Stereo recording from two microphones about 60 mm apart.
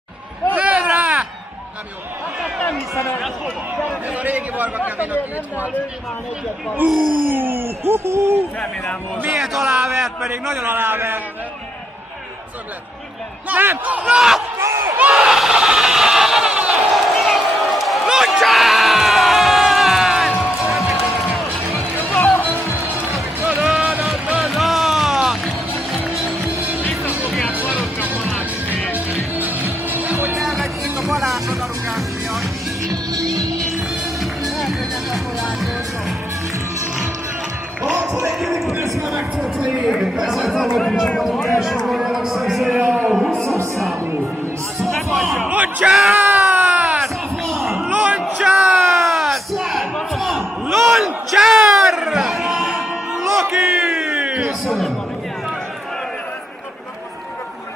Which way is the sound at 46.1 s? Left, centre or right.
Right.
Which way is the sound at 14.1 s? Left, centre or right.
Centre.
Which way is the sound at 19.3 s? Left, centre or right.
Centre.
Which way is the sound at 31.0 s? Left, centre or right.
Centre.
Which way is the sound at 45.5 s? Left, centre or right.
Right.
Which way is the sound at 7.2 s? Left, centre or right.
Right.